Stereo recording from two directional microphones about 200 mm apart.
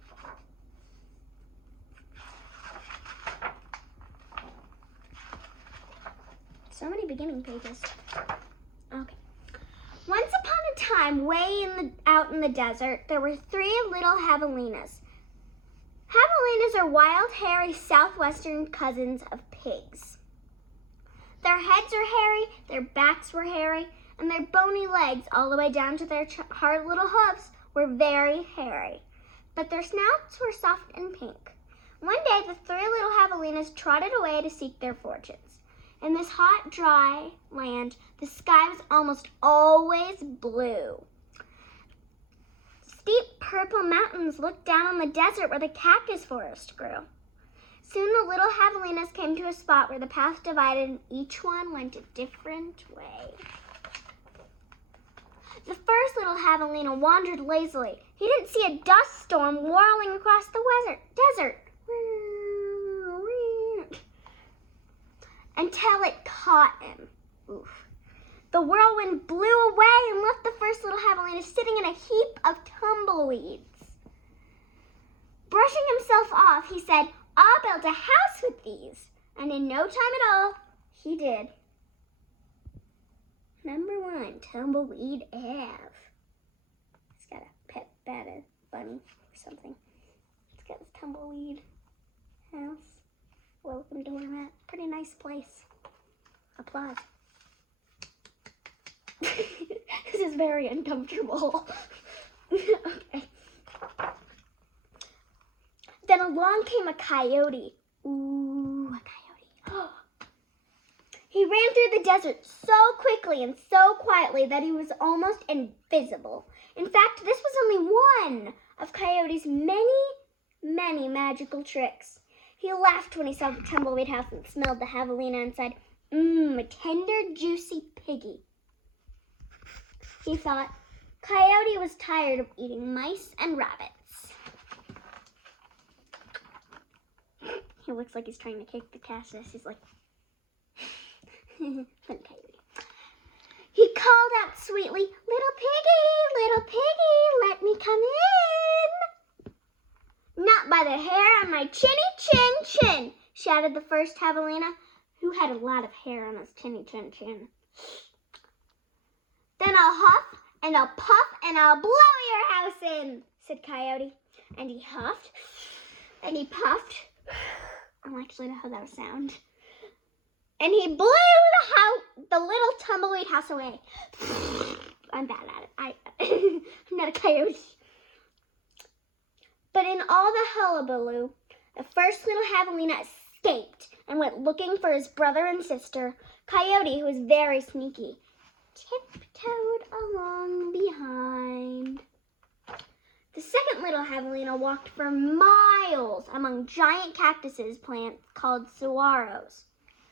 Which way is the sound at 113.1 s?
30° right (ahead or behind).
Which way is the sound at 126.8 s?
20° right (ahead or behind).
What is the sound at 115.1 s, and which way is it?
Speech, 30° right (ahead or behind).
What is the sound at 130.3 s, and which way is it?
A woman's voice, 50° right (ahead or behind).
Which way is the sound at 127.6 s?
50° right (ahead or behind).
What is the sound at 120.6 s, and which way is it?
Speech, 30° right (ahead or behind).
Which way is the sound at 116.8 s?
35° right (ahead or behind).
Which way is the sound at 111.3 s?
35° right (ahead or behind).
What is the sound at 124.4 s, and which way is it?
A woman's voice, 55° right (ahead or behind).